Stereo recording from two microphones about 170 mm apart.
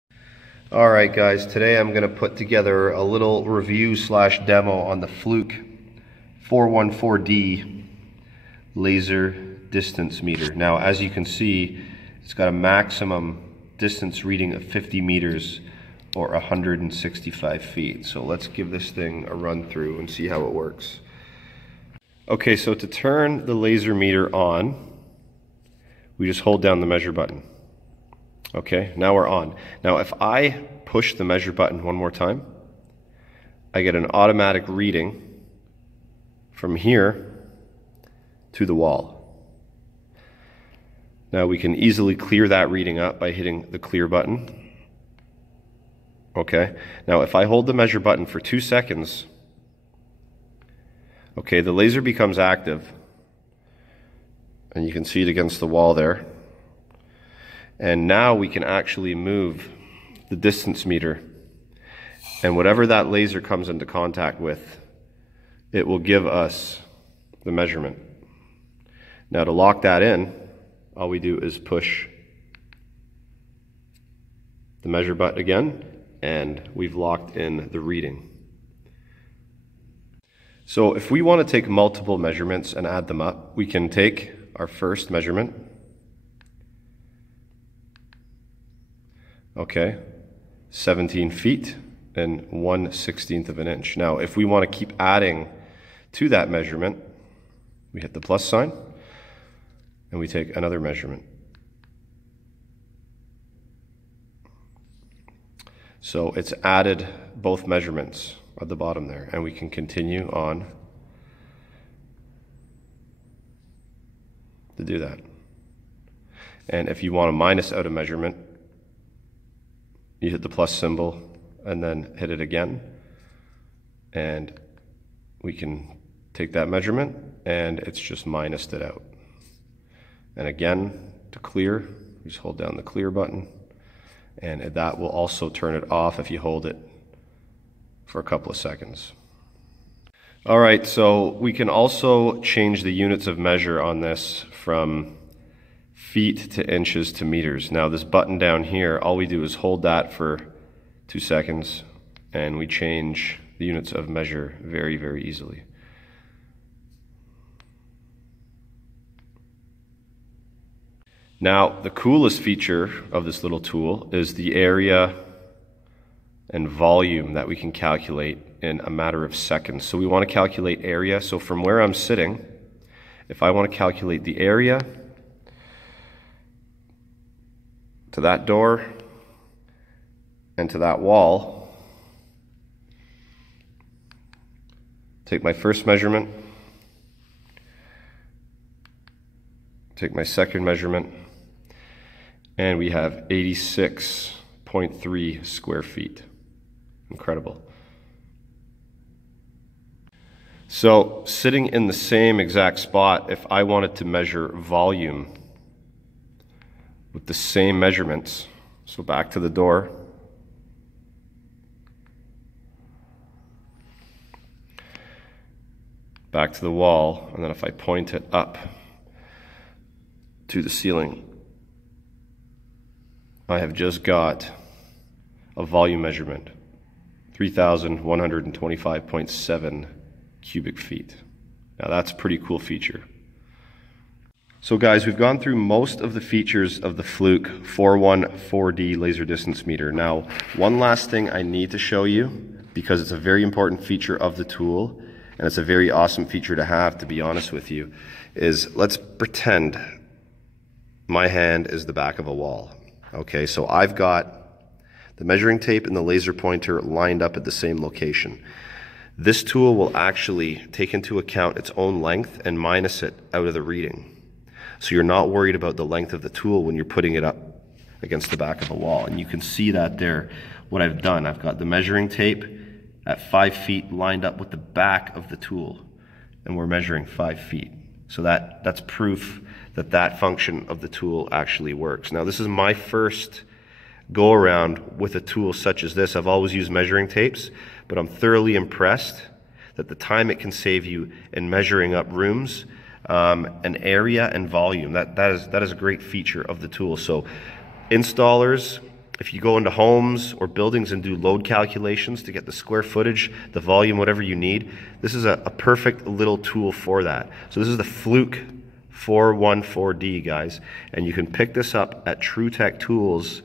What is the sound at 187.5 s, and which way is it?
Sniff, 5° right (ahead or behind).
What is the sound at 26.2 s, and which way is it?
Speech, centre (ahead or behind).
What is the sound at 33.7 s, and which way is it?
Speech, centre (ahead or behind).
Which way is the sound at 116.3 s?
5° right (ahead or behind).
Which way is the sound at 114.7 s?
5° right (ahead or behind).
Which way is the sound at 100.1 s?
10° right (ahead or behind).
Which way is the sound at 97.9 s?
5° right (ahead or behind).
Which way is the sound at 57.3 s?
Centre (ahead or behind).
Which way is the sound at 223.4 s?
10° right (ahead or behind).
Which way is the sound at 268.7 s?
5° left (ahead or behind).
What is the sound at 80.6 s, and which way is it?
Speech, 5° right (ahead or behind).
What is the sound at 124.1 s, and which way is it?
A man's voice, 5° right (ahead or behind).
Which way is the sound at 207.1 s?
5° right (ahead or behind).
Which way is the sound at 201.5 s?
Centre (ahead or behind).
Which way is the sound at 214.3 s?
5° right (ahead or behind).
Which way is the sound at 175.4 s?
20° right (ahead or behind).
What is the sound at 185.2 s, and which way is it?
Speech, 10° right (ahead or behind).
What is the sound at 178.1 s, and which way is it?
Speech, 15° right (ahead or behind).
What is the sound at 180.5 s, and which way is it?
Speech, 15° left (ahead or behind).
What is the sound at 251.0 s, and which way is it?
Speech, 5° left (ahead or behind).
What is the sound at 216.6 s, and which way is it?
Speech, 5° right (ahead or behind).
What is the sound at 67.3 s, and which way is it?
A man's voice, 10° right (ahead or behind).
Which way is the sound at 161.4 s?
5° right (ahead or behind).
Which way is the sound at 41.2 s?
5° right (ahead or behind).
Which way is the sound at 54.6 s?
Centre (ahead or behind).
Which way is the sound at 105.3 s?
5° right (ahead or behind).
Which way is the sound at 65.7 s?
10° right (ahead or behind).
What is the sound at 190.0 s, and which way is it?
Speech, 5° right (ahead or behind).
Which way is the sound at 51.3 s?
5° right (ahead or behind).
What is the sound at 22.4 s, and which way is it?
Speech, centre (ahead or behind).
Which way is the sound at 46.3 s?
Centre (ahead or behind).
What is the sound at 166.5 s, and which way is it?
Speech, 5° right (ahead or behind).